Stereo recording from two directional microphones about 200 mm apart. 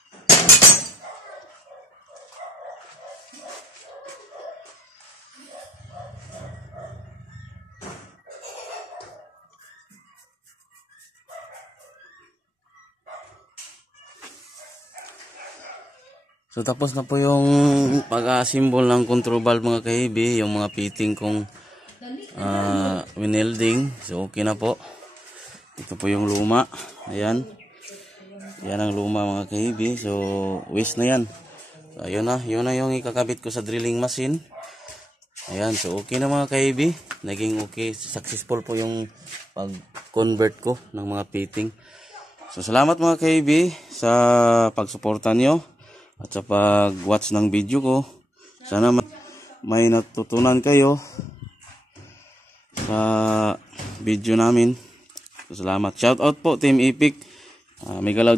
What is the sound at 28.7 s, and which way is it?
Speech, 5° left (ahead or behind).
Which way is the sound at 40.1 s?
20° right (ahead or behind).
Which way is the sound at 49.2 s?
15° left (ahead or behind).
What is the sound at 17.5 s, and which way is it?
Speech, centre (ahead or behind).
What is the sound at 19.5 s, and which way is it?
Speech, centre (ahead or behind).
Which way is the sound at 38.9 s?
20° right (ahead or behind).